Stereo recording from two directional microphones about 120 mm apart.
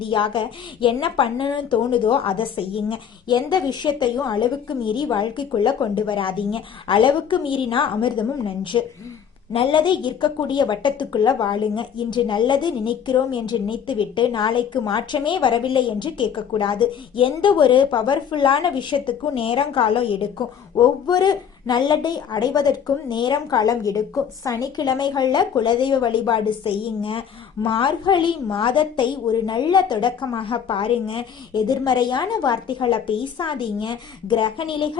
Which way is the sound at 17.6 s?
40° left (ahead or behind).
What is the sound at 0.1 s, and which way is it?
A woman's voice, 45° left (ahead or behind).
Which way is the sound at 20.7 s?
35° left (ahead or behind).